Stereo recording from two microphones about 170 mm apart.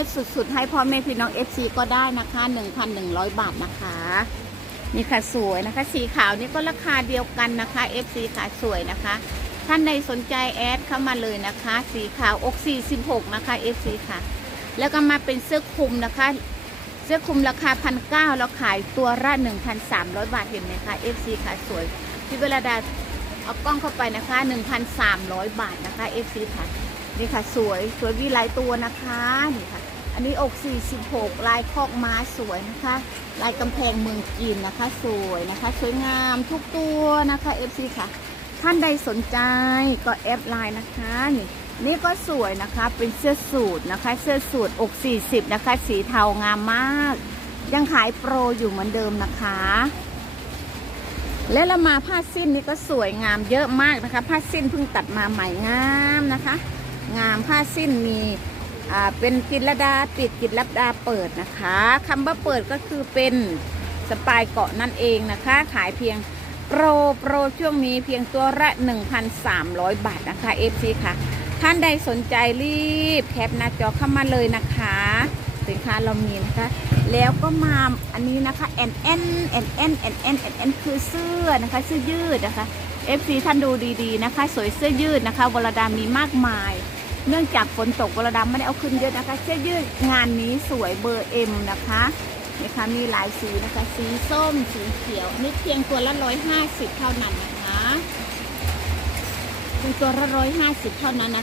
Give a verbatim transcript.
สุดๆให้พ่อแม่พี่น้อง เอฟ ซี ก็ได้นะคะ หนึ่งพันหนึ่งร้อย บาทนะคะนี่ค่ะสวยนะคะสีขาวนี่ก็ราคาเดียวกันนะคะ เอฟ ซี ค่ะสวยนะคะท่านใดสนใจแอดเข้ามาเลยนะคะสีขาวอกสี่สิบหกนะคะ เอฟ ซี ค่ะแล้วก็มาเป็นเสื้อคลุมนะคะเสื้อคลุมราคา หนึ่งพันเก้าร้อย เราขายตัวละ หนึ่งพันสามร้อย บาทเห็นไหมคะ เอฟ ซี ค่ะสวยพี่เวลาดาเอากล้องเข้าไปนะคะ หนึ่งพันสามร้อย บาทนะคะ เอฟ ซี ค่ะนี่ค่ะสวยสวยมีหลายตัวนะคะนี่ค่ะอันนี้อกสี่สิบหกลายคอกม้าสวยนะคะลายกำแพงเมืองจีนนะคะสวยนะคะสวยงามทุกตัวนะคะ เอฟ ซี ค่ะท่านใดสนใจก็แอดไลน์นะคะนี่นี่ก็สวยนะคะเป็นเสื้อสูทนะคะเสื้อสูทอกสี่สิบนะคะสีเทางามมากยังขายโปรอยู่เหมือนเดิมนะคะและเรามาผ้าสิ้นนี่ก็สวยงามเยอะมากนะคะผ้าสิ้นเพิ่งตัดมาใหม่งามนะคะงามผ้าสิ้นมีอ่าเป็นกิจลดาปิดกิจลับดาเปิดนะคะคำว่าเปิดก็คือเป็นสปายเกาะนั่นเองนะคะขายเพียงโปรโปรช่วงนี้เพียงตัวละ หนึ่งพันสามร้อย บาทนะคะ เอฟ ซี ค่ะท่านใดสนใจรีบแคปหน้าจอเข้ามาเลยนะคะสินค้าเรามีนะคะแล้วก็มาอันนี้นะคะแอนแอนแอนแอนแอนแอนแอนแอนคือเสื้อนะคะเสื้อยืดนะคะ เอฟ ซี ท่านดูดีๆนะคะสวยเสื้อยืดนะคะวรดามีมากมายเนื่องจากฝนตกวรดาไม่ได้เอาขึ้นเยอะนะคะเสื้อยืดงานนี้สวยเบอร์เอ็มนะคะนี่ค่ะมีหลายสีนะคะสีส้มสีเขียวนี่เพียงตัวละร้อยห้าสิบเท่านั้นนะคะเป็นตัวละร้อยห้าสิบเท่านั้นนะ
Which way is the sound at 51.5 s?
20° left (ahead or behind).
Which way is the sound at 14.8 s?
Centre (ahead or behind).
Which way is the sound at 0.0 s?
15° left (ahead or behind).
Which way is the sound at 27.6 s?
20° left (ahead or behind).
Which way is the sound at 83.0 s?
10° right (ahead or behind).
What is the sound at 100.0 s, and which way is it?
Speech, 30° left (ahead or behind).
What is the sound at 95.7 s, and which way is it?
Speech, 30° left (ahead or behind).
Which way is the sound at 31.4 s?
15° left (ahead or behind).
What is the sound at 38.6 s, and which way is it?
Speech, 15° left (ahead or behind).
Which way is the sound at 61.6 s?
5° right (ahead or behind).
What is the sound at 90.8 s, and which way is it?
Speech, 15° left (ahead or behind).